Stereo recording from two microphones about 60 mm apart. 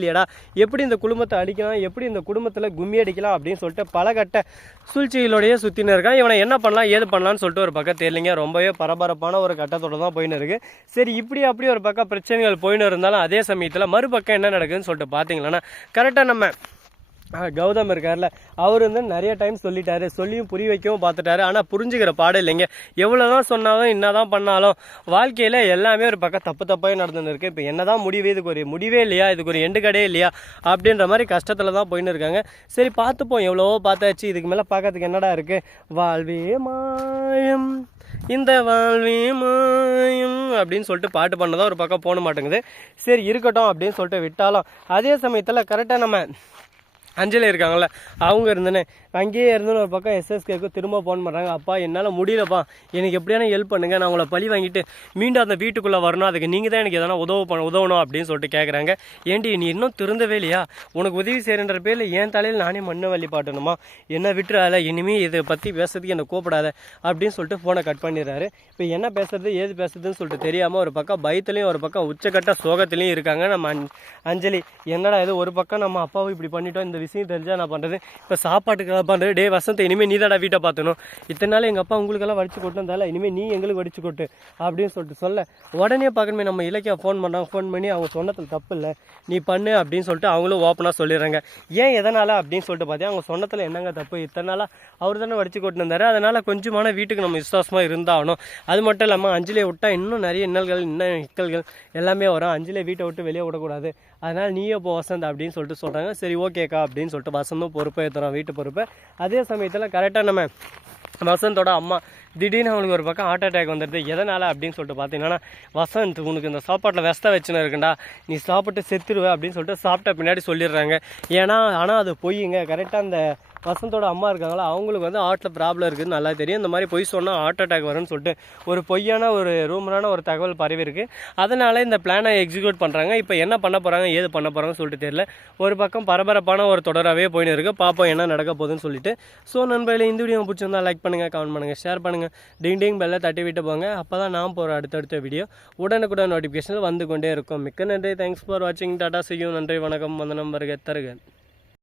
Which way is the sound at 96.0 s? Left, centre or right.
Left.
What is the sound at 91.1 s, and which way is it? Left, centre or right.
Speech, left.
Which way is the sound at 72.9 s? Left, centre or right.
Centre.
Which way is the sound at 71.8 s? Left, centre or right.
Left.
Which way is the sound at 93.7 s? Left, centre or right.
Left.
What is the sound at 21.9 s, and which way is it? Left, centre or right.
Speech, left.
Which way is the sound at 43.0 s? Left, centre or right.
Left.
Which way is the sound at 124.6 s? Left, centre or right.
Right.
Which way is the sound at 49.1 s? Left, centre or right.
Right.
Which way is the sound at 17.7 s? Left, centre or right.
Right.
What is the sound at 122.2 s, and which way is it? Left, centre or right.
Speech, centre.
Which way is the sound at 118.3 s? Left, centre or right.
Left.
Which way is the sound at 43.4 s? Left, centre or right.
Left.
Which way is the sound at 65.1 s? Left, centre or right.
Centre.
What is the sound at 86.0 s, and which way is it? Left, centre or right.
Speech, centre.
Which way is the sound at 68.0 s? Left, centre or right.
Centre.